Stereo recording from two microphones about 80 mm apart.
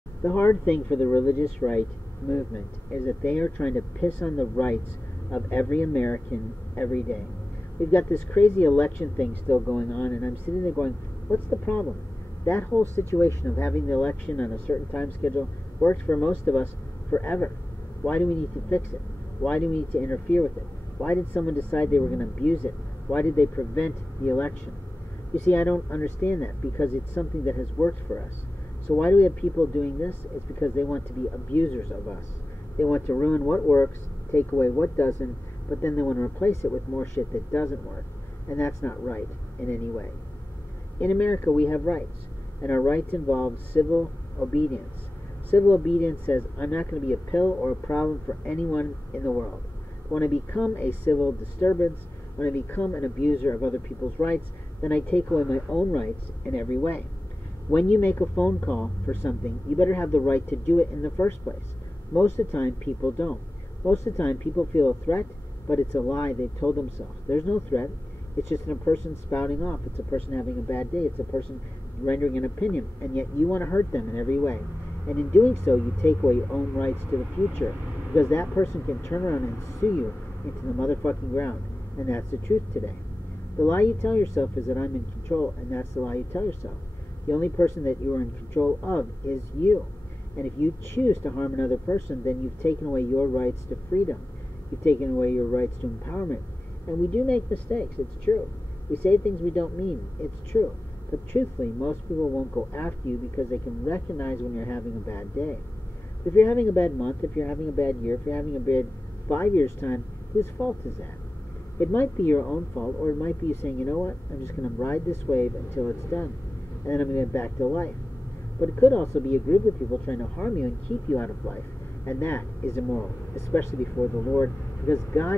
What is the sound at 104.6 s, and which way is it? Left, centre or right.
Speech, left.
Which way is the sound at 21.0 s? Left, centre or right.
Left.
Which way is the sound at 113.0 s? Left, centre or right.
Left.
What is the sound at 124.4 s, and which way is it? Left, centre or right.
Speech, left.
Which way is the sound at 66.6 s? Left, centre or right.
Left.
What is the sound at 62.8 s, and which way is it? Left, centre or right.
Speech, centre.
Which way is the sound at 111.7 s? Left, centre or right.
Left.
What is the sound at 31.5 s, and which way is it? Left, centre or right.
Speech, left.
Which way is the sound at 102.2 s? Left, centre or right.
Centre.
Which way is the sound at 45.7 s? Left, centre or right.
Left.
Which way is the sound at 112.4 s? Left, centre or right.
Centre.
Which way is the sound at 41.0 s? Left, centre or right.
Left.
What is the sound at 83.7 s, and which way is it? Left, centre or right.
Speech, left.